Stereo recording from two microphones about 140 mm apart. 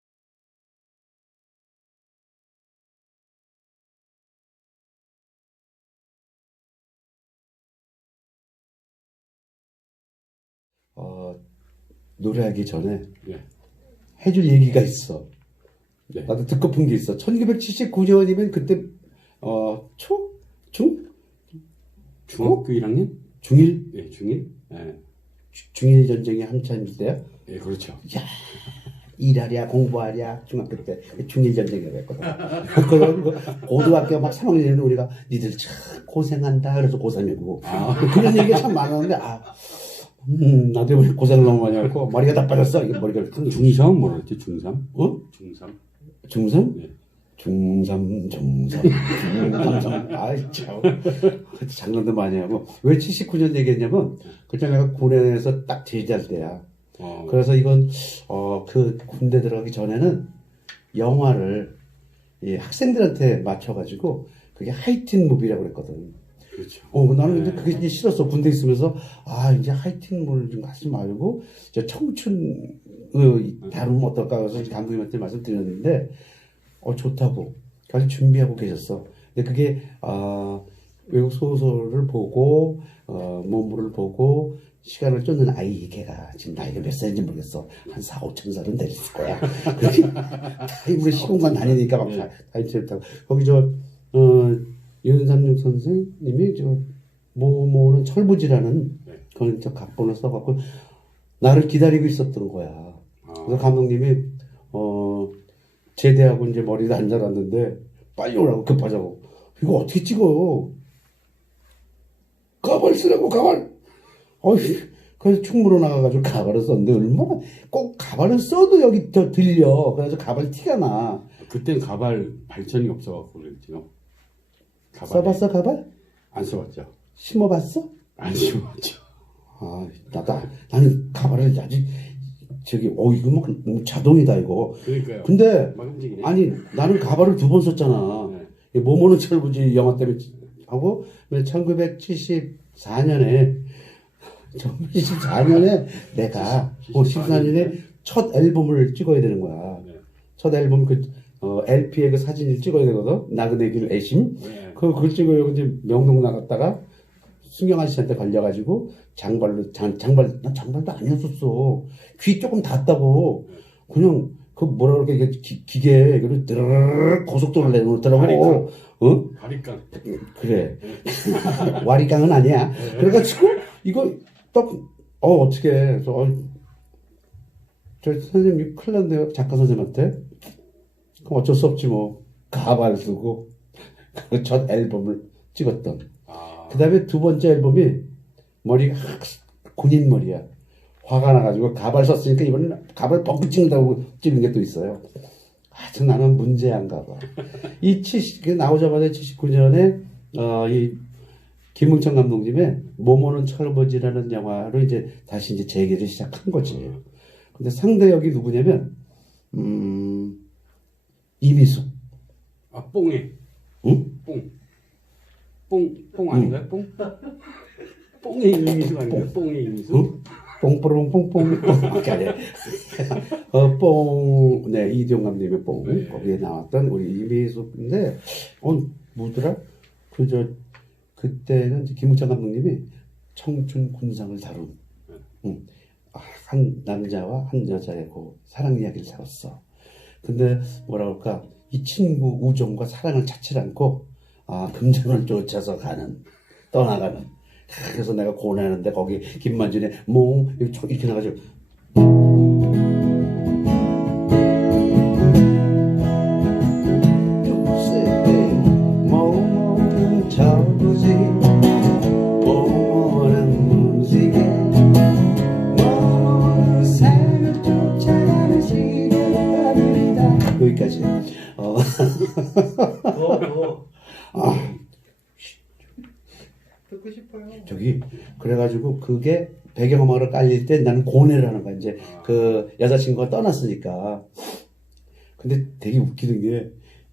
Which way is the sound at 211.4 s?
15° left (ahead or behind).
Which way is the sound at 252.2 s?
10° left (ahead or behind).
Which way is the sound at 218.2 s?
15° left (ahead or behind).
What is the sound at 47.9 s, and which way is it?
Speech, 10° left (ahead or behind).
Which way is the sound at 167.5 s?
10° left (ahead or behind).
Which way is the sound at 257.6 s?
10° left (ahead or behind).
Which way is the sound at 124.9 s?
10° left (ahead or behind).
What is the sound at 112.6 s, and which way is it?
Speech, 10° left (ahead or behind).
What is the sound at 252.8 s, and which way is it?
Music, 20° right (ahead or behind).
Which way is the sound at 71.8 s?
15° left (ahead or behind).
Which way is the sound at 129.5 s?
10° left (ahead or behind).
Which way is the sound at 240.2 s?
10° left (ahead or behind).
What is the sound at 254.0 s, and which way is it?
Music, 10° left (ahead or behind).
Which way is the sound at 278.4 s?
10° left (ahead or behind).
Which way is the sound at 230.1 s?
10° left (ahead or behind).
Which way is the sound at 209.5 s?
10° left (ahead or behind).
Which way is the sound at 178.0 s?
15° left (ahead or behind).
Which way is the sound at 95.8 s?
15° left (ahead or behind).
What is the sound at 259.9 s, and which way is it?
Music, 10° left (ahead or behind).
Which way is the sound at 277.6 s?
10° left (ahead or behind).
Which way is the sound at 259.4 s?
20° right (ahead or behind).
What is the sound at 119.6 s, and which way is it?
A man's voice, 10° left (ahead or behind).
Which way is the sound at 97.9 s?
15° left (ahead or behind).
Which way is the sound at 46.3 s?
15° left (ahead or behind).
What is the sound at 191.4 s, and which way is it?
Speech, 10° left (ahead or behind).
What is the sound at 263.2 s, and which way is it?
Music, 15° left (ahead or behind).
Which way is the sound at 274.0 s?
15° left (ahead or behind).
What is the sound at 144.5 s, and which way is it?
Speech, 10° left (ahead or behind).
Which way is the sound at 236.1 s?
10° left (ahead or behind).